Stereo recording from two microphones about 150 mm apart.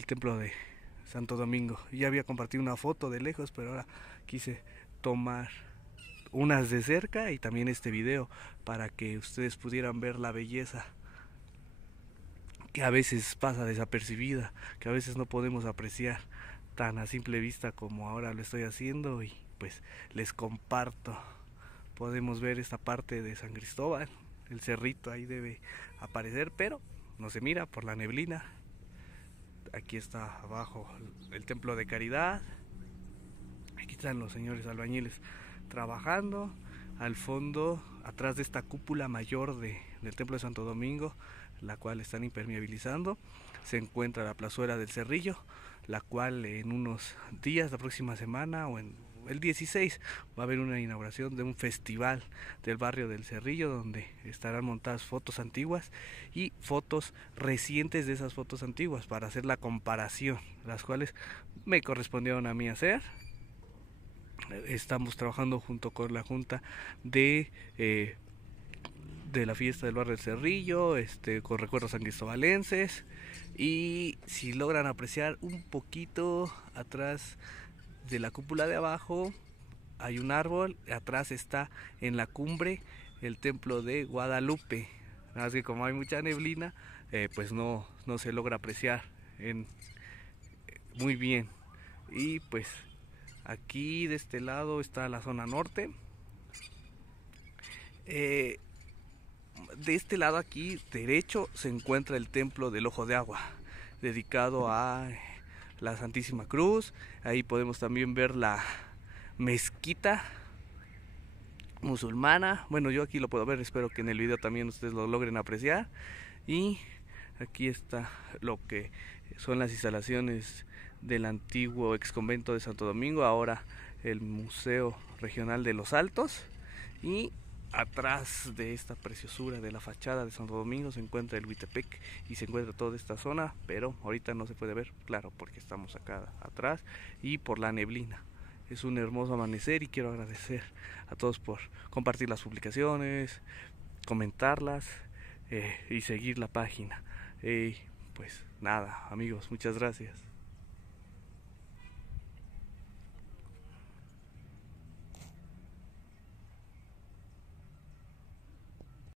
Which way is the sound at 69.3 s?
5° right (ahead or behind).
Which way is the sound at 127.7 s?
10° left (ahead or behind).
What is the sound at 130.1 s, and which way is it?
Speech, 15° right (ahead or behind).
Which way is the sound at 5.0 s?
5° left (ahead or behind).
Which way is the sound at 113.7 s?
5° left (ahead or behind).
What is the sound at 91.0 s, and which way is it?
Speech, 10° left (ahead or behind).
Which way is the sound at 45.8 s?
5° left (ahead or behind).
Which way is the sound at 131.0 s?
10° right (ahead or behind).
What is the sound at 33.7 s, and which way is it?
Speech, 10° left (ahead or behind).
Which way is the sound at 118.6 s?
5° left (ahead or behind).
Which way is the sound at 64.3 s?
5° left (ahead or behind).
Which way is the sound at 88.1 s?
5° left (ahead or behind).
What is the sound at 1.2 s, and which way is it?
Speech, 25° left (ahead or behind).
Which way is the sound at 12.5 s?
Centre (ahead or behind).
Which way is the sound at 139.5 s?
Centre (ahead or behind).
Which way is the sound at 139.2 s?
30° right (ahead or behind).